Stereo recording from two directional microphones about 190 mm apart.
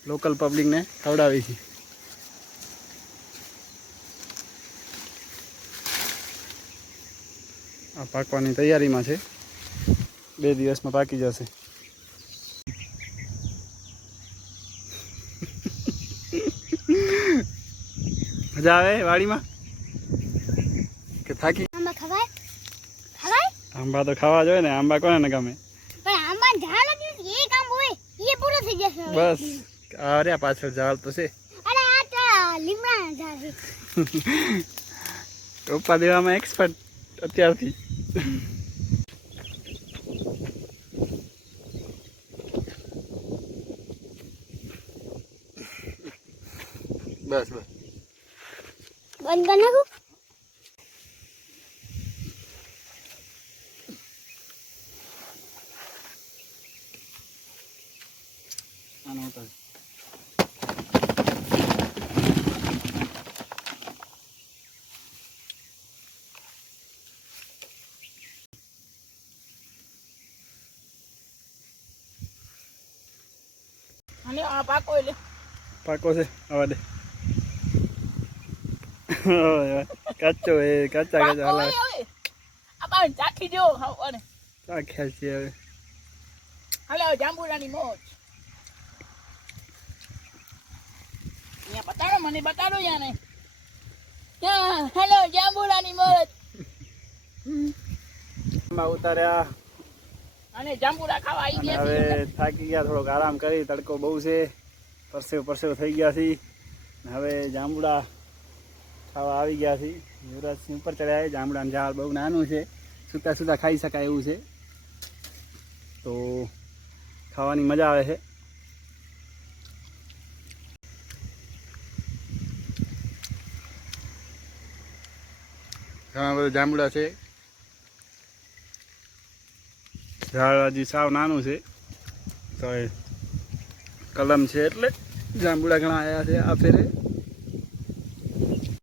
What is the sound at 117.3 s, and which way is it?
Speech, 10° right (ahead or behind).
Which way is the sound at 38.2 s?
5° right (ahead or behind).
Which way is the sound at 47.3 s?
15° right (ahead or behind).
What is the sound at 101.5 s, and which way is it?
Speech, 15° right (ahead or behind).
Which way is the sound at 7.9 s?
Centre (ahead or behind).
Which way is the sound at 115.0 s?
15° left (ahead or behind).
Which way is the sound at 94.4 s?
5° right (ahead or behind).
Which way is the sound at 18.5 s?
Centre (ahead or behind).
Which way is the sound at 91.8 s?
45° right (ahead or behind).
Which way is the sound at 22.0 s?
20° right (ahead or behind).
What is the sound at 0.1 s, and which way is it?
Speech, centre (ahead or behind).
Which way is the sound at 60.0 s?
Centre (ahead or behind).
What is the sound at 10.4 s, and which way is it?
Speech, centre (ahead or behind).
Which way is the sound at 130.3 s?
10° right (ahead or behind).